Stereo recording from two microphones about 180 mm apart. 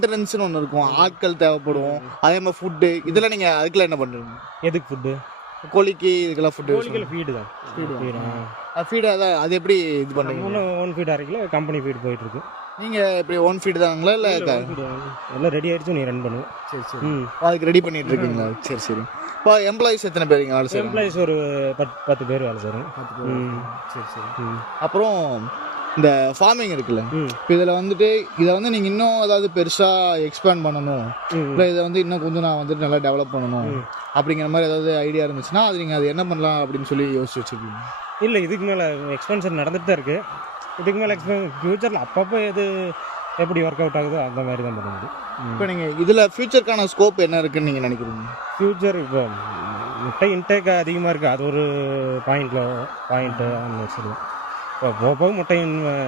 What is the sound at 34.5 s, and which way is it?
A man's voice, 90° right.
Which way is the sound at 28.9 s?
85° right.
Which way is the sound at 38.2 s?
60° right (ahead or behind).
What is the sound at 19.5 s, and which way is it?
A man's voice, 80° right.